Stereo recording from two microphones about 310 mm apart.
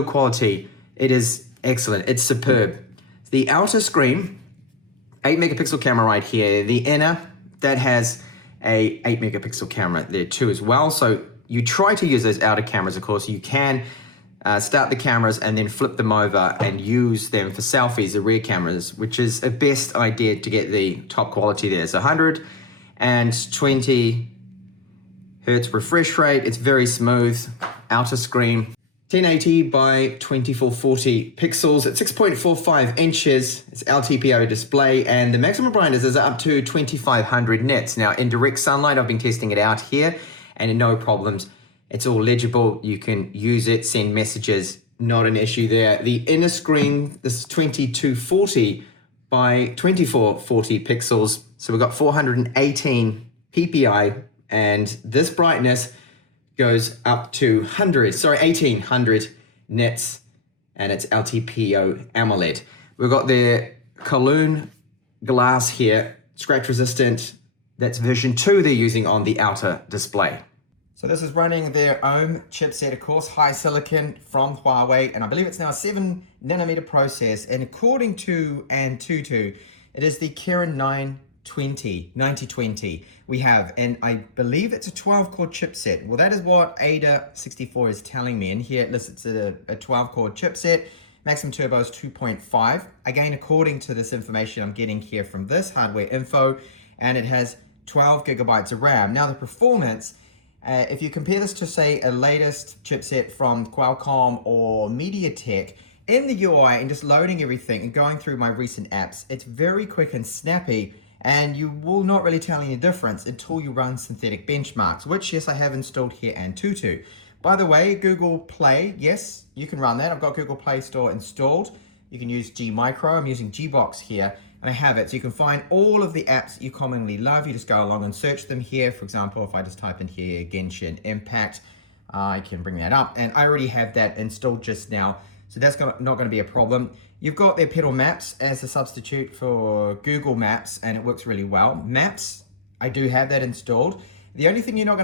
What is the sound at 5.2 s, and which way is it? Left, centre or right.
Speech, centre.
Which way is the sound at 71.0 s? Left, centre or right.
Left.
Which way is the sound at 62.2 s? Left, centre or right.
Centre.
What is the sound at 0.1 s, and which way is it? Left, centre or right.
Speech, centre.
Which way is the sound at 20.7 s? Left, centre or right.
Centre.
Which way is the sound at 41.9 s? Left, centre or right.
Centre.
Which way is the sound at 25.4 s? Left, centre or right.
Centre.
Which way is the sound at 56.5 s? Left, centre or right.
Left.